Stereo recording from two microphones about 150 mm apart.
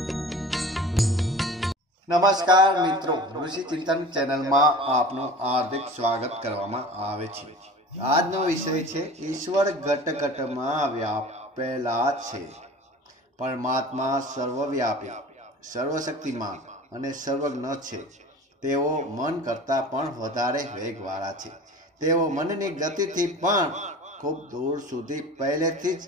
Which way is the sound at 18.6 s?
60° right (ahead or behind).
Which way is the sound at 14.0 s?
55° right (ahead or behind).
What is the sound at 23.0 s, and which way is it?
A man's voice, 60° right (ahead or behind).